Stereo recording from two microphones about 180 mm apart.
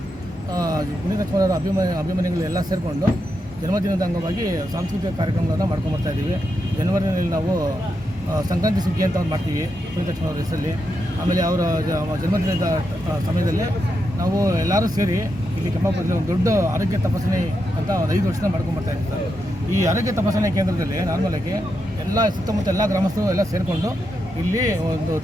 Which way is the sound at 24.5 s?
15° right (ahead or behind).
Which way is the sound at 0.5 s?
20° right (ahead or behind).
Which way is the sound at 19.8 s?
15° right (ahead or behind).